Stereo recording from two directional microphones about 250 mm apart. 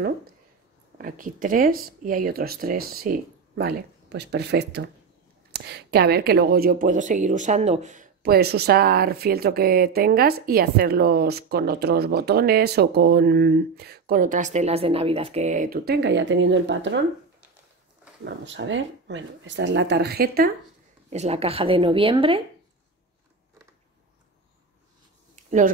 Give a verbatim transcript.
¿no? Aquí tres y hay otros tres, sí, vale, pues perfecto. Que a ver, que luego yo puedo seguir usando, puedes usar fieltro que tengas y hacerlos con otros botones o con, con otras telas de Navidad que tú tengas, ya teniendo el patrón. Vamos a ver, bueno, esta es la tarjeta, es la caja de noviembre. Los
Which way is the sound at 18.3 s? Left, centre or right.
Right.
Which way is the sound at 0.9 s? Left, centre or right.
Right.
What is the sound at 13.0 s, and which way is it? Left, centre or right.
Speech, right.